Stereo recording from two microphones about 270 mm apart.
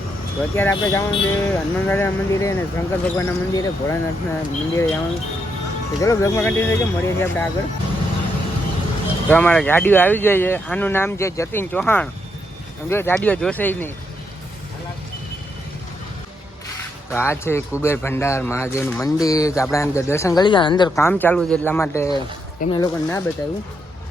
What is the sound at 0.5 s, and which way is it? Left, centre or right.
Speech, centre.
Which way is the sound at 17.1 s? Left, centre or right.
Centre.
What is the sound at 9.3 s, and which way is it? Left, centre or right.
Speech, centre.